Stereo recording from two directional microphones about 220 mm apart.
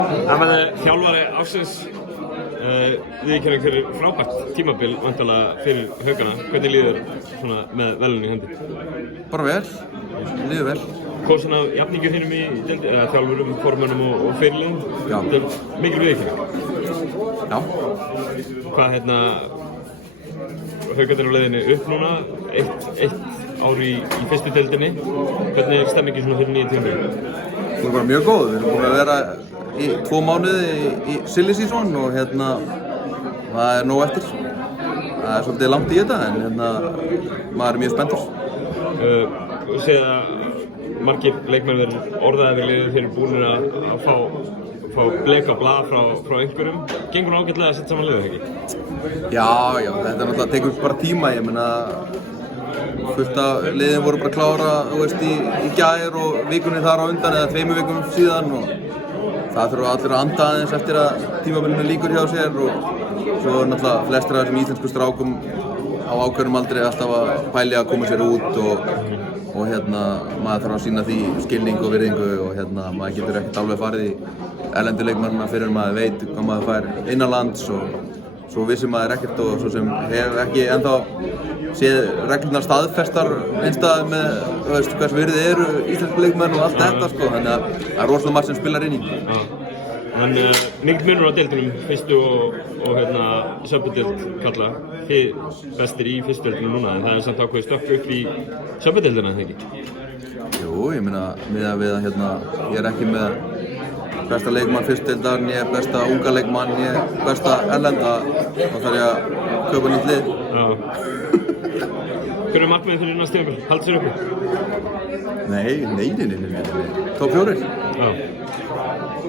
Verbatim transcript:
Það verður þjálfari ársins. Uh, viðurkenning fyrir frábært tímabil væntanlega fyrir Haukana. Hvernig líður svona með verðlaun í hendi? Bara vel, líður vel. Hvað svona jafningu þínum í deildi, eða þjálfurum, formönnum og, og fyrirliðum? Já. Þetta er mikil viðurkenning. Já. Hvað hérna, Haukarnir á leiðinni upp núna, eitt, eitt ár í, í fyrstu deildinni. Hvernig er stemmingin svona fyrir nýja tímabilið? Það er bara mjög góð, við erum búin að vera í tvo mánuði í, í silly season og hérna það er nóg eftir. Það er svolítið langt í þetta en hérna maður er mjög spenntur. Uh, Þú segir að margir leikmenn verður orðaðir við liðið fyrir búinir að, að fá, fá bleka blað frá, frá einhverjum. Gengur hún ágætlega að setja saman liðið, ekki? Já, já, þetta er náttúrulega tekur bara tíma, ég meina fullt af liðin voru bara klára, þú veist, í, í gær og vikunni þar á undan eða tveimur vikum síðan og það þurfa allir að anda aðeins eftir að tímabilinu lýkur hjá sér og svo er náttúrulega flestir af þessum íslensku strákum á ákveðnum aldrei alltaf að pæli að koma sér út og, og hérna maður þarf að sýna því skilning og virðingu og hérna maður getur ekkert alveg farið í erlendu leikmennina fyrir maður veit hvað maður fær innanlands og svo vissi maður ekkert og svo sem hef ekki ennþá séð reglurnar staðfestar einstað með, þú veist, hvers virði eru íslensku leikmenn og allt þetta sko, þannig að það er rosalega margt sem spilar inn í. Já. Þannig uh, mikil munur á deildunum, fyrstu og, og hérna söpudeild kalla, þið bestir í fyrstu deildinu núna, en það er samt ákveðið stökk upp í söpudeildina, þegar ekki? Jú, ég meina, miðað við að hérna, ég er ekki með besta leikmann fyrstdeildar, né besta unga leikmann, né besta erlenda, þá þarf ég að kaupa nýtt lið. Já. Hver er markmiðið fyrir næsta tímabil? Haldið sér uppi? Nei, nei, nei, nei, nei, nei. Topp fjórir. Já.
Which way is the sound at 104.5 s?
Centre (ahead or behind).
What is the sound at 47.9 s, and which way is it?
Speech, 30° left (ahead or behind).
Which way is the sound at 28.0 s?
10° left (ahead or behind).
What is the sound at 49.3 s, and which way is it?
A man's voice, 5° left (ahead or behind).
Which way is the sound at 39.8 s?
30° left (ahead or behind).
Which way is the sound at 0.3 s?
15° left (ahead or behind).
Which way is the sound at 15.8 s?
35° left (ahead or behind).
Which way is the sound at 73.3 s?
Centre (ahead or behind).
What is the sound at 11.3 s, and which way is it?
A man's voice, 40° left (ahead or behind).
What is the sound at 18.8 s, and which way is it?
A man's voice, 35° left (ahead or behind).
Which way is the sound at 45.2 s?
30° left (ahead or behind).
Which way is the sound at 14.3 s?
35° left (ahead or behind).